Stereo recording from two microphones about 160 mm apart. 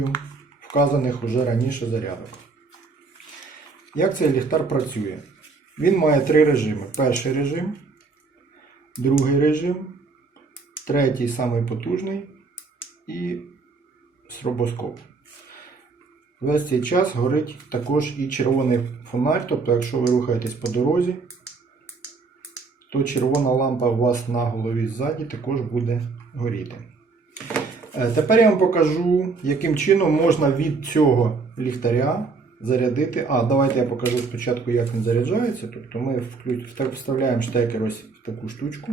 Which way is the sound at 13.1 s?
60° left (ahead or behind).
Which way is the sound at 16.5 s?
60° left (ahead or behind).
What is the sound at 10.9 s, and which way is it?
Speech, 55° left (ahead or behind).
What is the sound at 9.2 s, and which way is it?
Speech, 55° left (ahead or behind).